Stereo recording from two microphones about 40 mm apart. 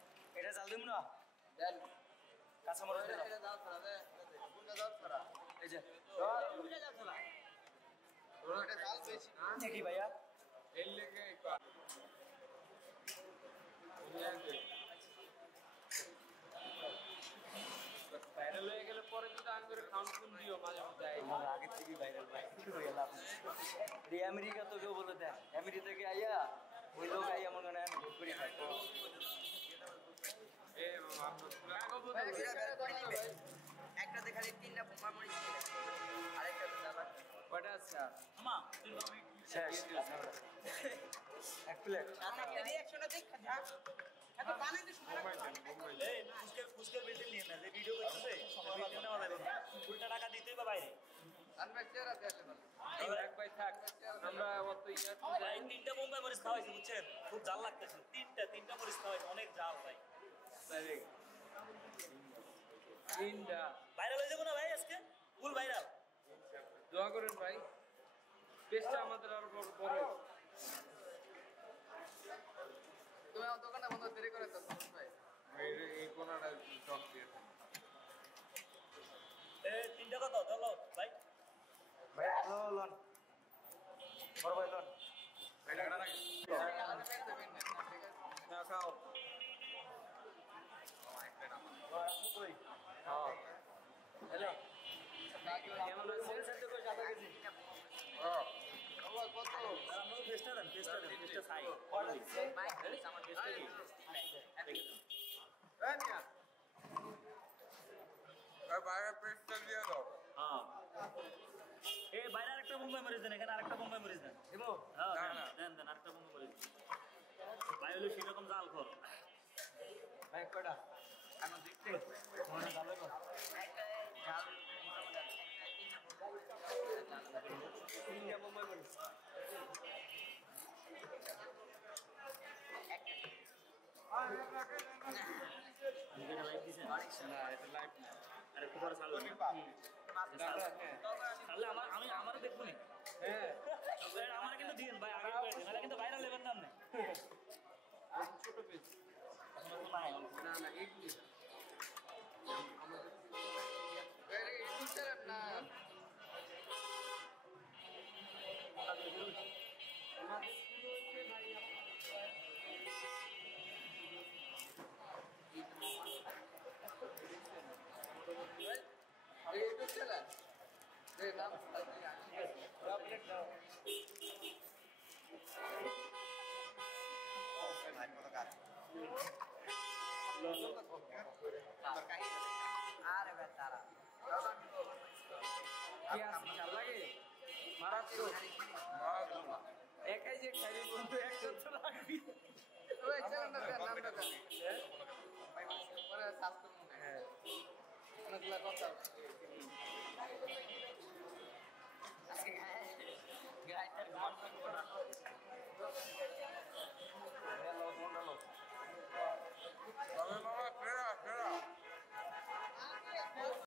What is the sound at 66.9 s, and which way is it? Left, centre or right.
A man's voice, right.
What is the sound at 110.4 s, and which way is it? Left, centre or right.
Speech, right.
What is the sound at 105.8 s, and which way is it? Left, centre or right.
Speech, left.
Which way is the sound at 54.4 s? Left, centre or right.
Right.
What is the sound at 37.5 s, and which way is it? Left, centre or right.
Speech, right.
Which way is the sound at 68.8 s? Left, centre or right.
Right.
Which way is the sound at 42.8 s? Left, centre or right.
Centre.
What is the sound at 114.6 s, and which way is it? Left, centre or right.
A man's voice, right.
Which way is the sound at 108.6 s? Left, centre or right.
Centre.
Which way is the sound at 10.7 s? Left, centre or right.
Right.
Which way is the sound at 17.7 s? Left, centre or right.
Centre.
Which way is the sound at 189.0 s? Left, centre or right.
Centre.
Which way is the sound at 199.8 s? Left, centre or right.
Centre.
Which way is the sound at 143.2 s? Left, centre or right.
Right.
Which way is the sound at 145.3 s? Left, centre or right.
Right.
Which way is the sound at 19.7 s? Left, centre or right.
Centre.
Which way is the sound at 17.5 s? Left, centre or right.
Right.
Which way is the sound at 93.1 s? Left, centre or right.
Centre.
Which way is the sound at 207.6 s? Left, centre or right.
Centre.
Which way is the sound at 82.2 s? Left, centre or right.
Centre.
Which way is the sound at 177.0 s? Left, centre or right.
Right.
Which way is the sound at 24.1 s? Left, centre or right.
Centre.